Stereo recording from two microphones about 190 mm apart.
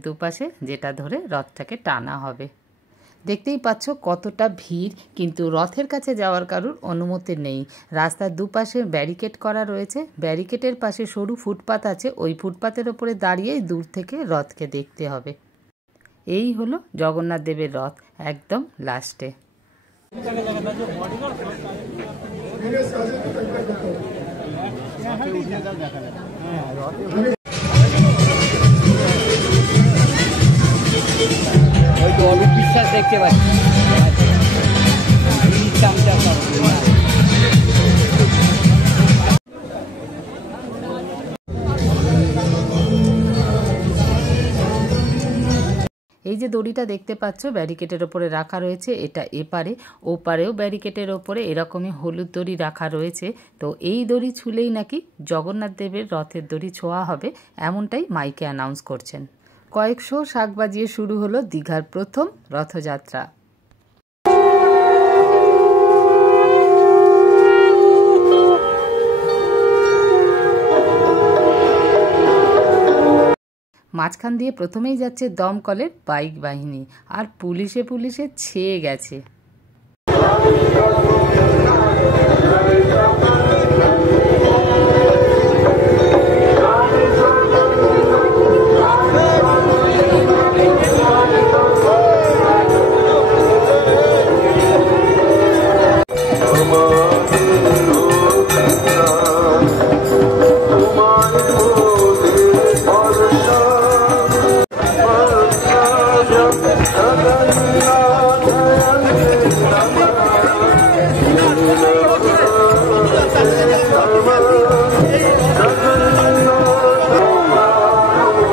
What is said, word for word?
দুপাশে যেটা ধরে রথটাকে টানা হবে। দেখতেই পাচ্ছ কতটা ভিড়, কিন্তু রথের কাছে যাওয়ার কারোর অনুমতি নেই। রাস্তার দুপাশে ব্যারিকেড করা রয়েছে, ব্যারিকেডের পাশে সরু ফুটপাত আছে, ওই ফুটপাতের ওপরে দাঁড়িয়েই দূর থেকে রথকে দেখতে হবে। এই হলো জগন্নাথ দেবের রথ একদম লাস্টে। অরূপ বিশ্বাস দেখতে পাচ্ছি। এই যে দড়িটা দেখতে পাচ্ছ ব্যারিকেডের ওপরে রাখা রয়েছে, এটা এপারে, ওপারেও ব্যারিকেডের ওপরে এরকমই হলুদ দড়ি রাখা রয়েছে। তো এই দড়ি ছুলেই নাকি জগন্নাথ দেবের রথের দড়ি ছোঁয়া হবে, এমনটাই মাইকে অ্যানাউন্স করছেন। কয়েকশো শাঁখ বাজিয়ে শুরু হলো দীঘার প্রথম রথযাত্রা। মাঝখান দিয়ে প্রথমেই যাচ্ছে দমকলের বাইক বাহিনী, আর পুলিশে পুলিশে ছেয়ে গেছে।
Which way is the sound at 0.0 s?
10° right (ahead or behind).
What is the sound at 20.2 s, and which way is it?
Speech, 30° right (ahead or behind).